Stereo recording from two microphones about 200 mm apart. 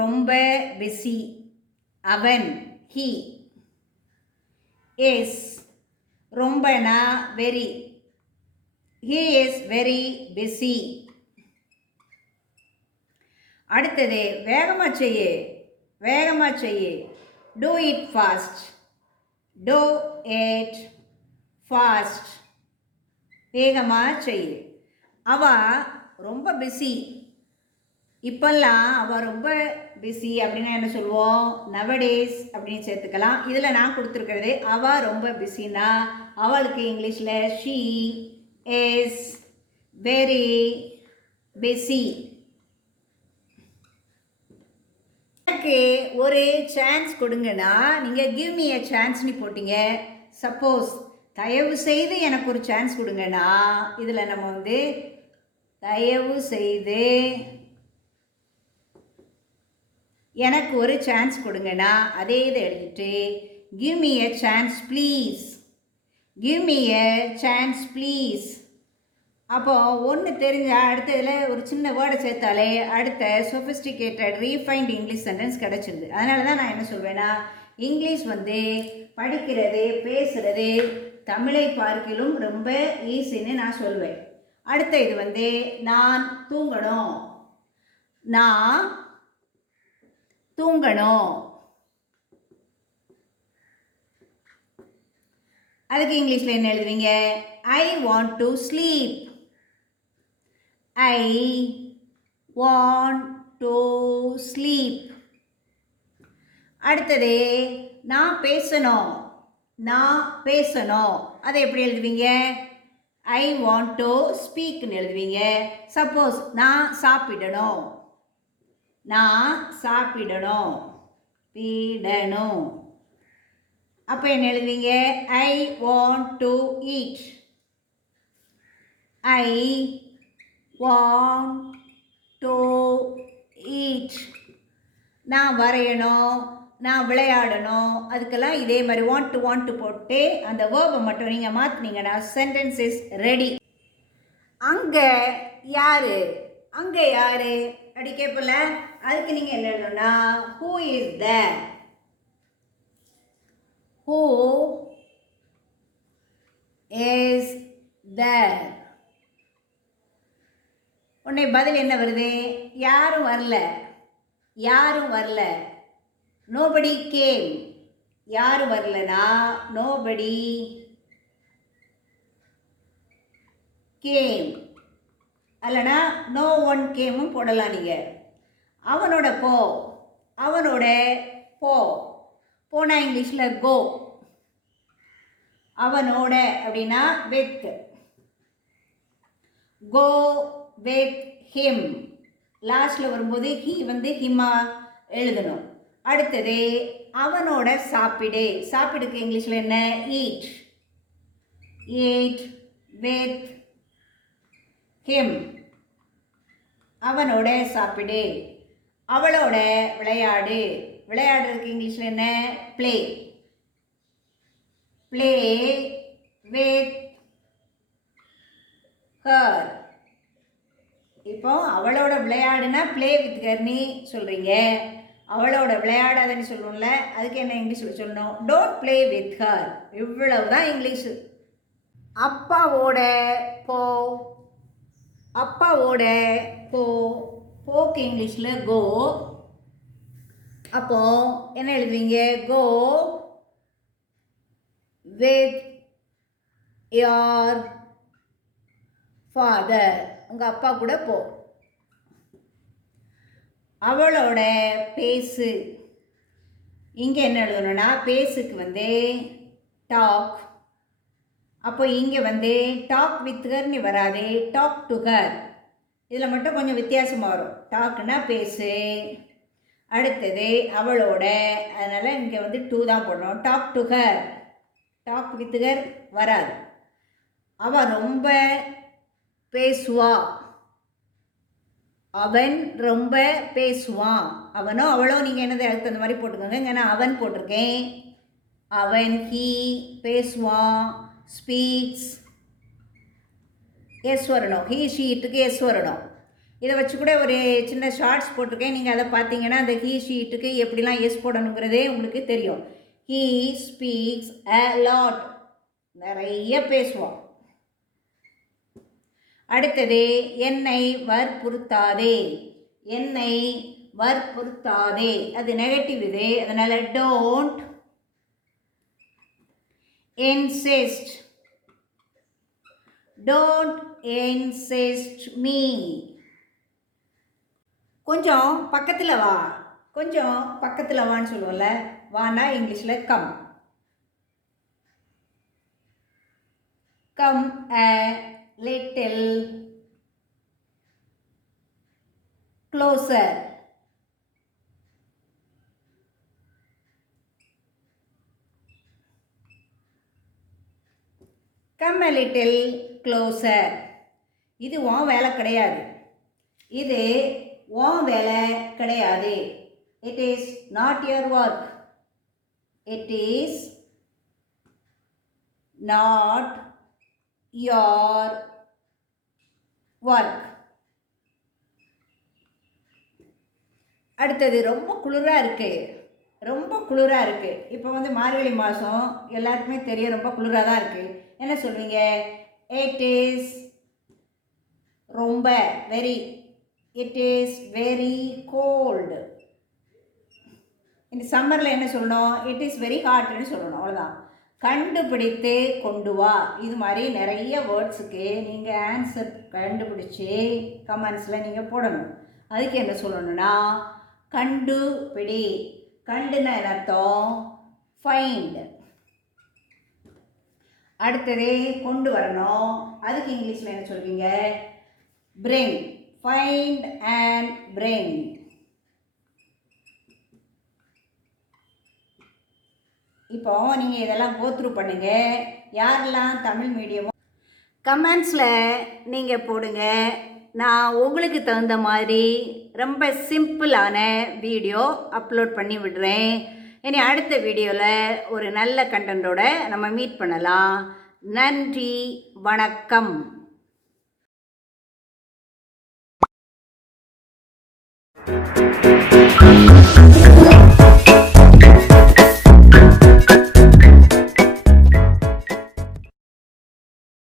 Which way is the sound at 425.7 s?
45° left (ahead or behind).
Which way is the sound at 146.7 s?
30° left (ahead or behind).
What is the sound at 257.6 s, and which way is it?
A woman's voice, 45° left (ahead or behind).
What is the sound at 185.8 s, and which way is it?
A woman's voice, 40° left (ahead or behind).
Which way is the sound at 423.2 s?
45° left (ahead or behind).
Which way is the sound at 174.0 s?
45° left (ahead or behind).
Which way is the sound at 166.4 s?
50° left (ahead or behind).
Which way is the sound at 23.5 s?
45° left (ahead or behind).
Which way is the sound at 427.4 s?
20° left (ahead or behind).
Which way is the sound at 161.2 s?
50° left (ahead or behind).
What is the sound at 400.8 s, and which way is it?
A woman's voice, 45° left (ahead or behind).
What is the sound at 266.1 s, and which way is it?
A woman's voice, 45° left (ahead or behind).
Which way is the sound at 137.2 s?
50° left (ahead or behind).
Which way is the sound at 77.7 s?
50° left (ahead or behind).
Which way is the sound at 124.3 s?
45° left (ahead or behind).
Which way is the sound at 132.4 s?
45° left (ahead or behind).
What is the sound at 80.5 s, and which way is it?
A woman's voice, 50° left (ahead or behind).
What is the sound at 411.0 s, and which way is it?
A woman's voice, 50° left (ahead or behind).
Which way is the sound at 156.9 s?
50° left (ahead or behind).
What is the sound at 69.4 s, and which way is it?
A woman's voice, 45° left (ahead or behind).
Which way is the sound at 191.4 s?
45° left (ahead or behind).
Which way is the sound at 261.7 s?
45° left (ahead or behind).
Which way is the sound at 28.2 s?
50° left (ahead or behind).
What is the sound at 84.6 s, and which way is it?
A woman's voice, 50° left (ahead or behind).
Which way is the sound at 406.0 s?
45° left (ahead or behind).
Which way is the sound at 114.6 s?
40° left (ahead or behind).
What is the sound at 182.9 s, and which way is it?
A woman's voice, 45° left (ahead or behind).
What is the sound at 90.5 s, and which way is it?
A woman's voice, 45° left (ahead or behind).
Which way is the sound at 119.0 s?
45° left (ahead or behind).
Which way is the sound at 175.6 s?
45° left (ahead or behind).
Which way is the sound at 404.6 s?
45° left (ahead or behind).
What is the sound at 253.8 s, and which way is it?
A woman's voice, 45° left (ahead or behind).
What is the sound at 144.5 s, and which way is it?
A woman's voice, 20° left (ahead or behind).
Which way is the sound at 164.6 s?
50° left (ahead or behind).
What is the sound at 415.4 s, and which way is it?
A woman's voice, 45° left (ahead or behind).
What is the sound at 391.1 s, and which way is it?
A woman's voice, 50° left (ahead or behind).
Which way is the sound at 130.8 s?
45° left (ahead or behind).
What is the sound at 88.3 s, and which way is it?
A woman's voice, 45° left (ahead or behind).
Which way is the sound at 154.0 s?
50° left (ahead or behind).